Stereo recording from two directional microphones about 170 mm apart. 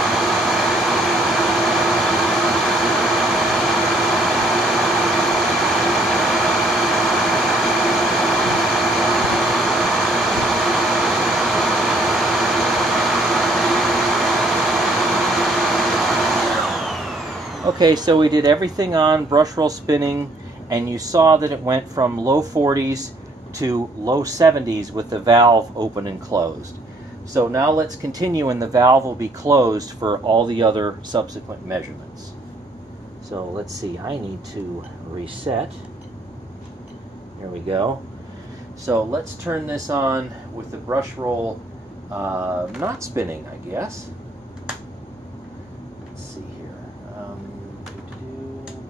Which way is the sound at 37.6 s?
30° right (ahead or behind).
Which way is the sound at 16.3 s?
Centre (ahead or behind).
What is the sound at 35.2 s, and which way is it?
Speech, 35° right (ahead or behind).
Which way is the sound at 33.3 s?
20° right (ahead or behind).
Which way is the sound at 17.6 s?
25° right (ahead or behind).